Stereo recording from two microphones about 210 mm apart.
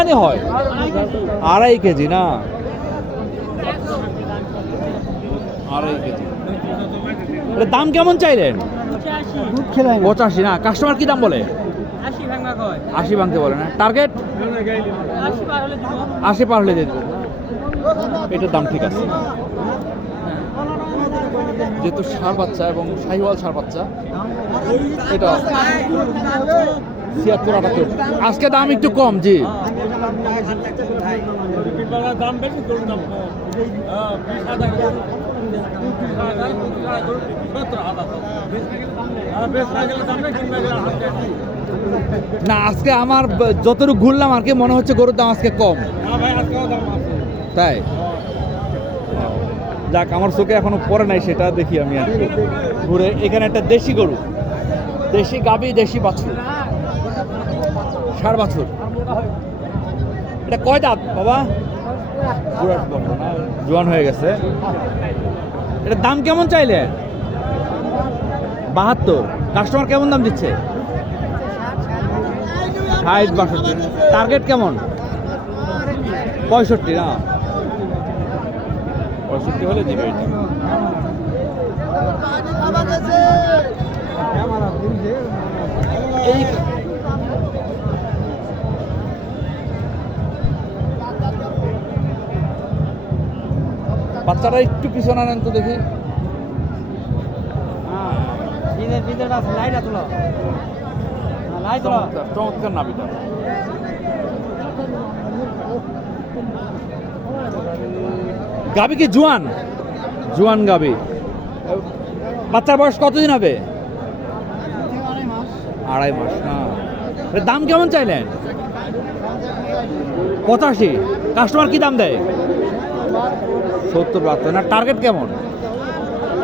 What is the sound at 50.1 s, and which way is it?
Speech, 20° right (ahead or behind).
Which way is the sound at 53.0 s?
35° right (ahead or behind).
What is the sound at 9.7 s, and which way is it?
Speech, 25° right (ahead or behind).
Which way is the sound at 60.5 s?
35° right (ahead or behind).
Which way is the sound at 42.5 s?
45° right (ahead or behind).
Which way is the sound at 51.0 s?
35° right (ahead or behind).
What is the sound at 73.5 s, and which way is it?
Speech, 60° right (ahead or behind).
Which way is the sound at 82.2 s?
50° right (ahead or behind).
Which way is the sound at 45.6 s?
30° right (ahead or behind).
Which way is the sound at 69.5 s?
30° right (ahead or behind).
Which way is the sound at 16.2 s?
30° right (ahead or behind).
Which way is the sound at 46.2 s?
45° right (ahead or behind).